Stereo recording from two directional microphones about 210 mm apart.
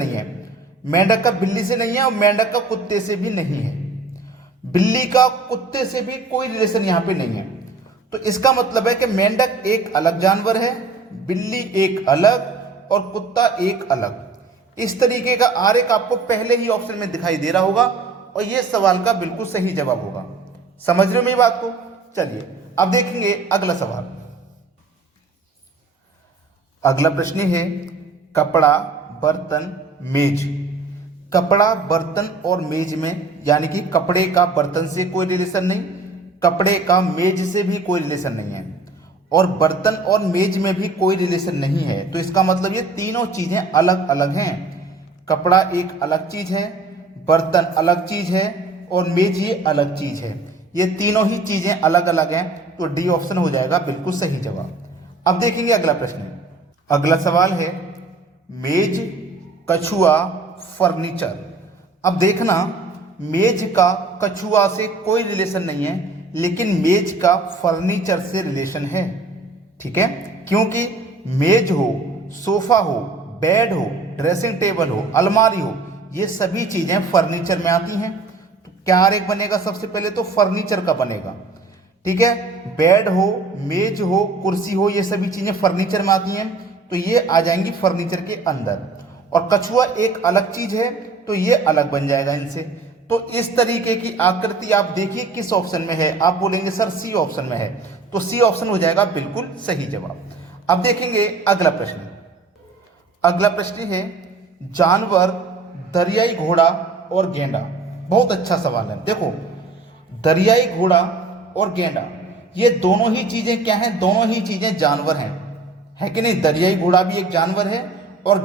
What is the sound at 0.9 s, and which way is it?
A man's voice, 15° left (ahead or behind).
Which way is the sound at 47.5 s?
20° left (ahead or behind).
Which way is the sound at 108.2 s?
20° left (ahead or behind).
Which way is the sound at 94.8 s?
15° left (ahead or behind).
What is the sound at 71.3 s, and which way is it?
A man's voice, 15° left (ahead or behind).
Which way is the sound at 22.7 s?
15° left (ahead or behind).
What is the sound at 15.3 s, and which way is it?
A man's voice, 20° left (ahead or behind).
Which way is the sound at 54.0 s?
35° left (ahead or behind).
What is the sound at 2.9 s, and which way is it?
A man's voice, 15° left (ahead or behind).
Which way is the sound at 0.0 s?
15° left (ahead or behind).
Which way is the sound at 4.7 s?
15° left (ahead or behind).